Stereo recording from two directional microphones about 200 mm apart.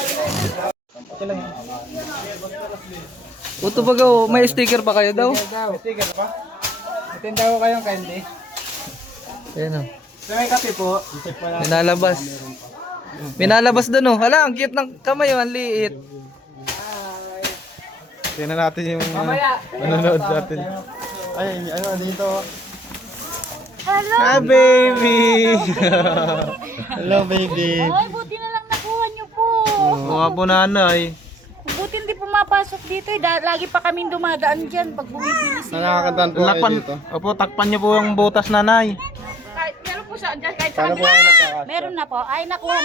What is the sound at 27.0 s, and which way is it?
Speech, 35° right (ahead or behind).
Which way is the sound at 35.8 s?
30° right (ahead or behind).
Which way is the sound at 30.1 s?
Centre (ahead or behind).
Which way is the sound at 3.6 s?
10° right (ahead or behind).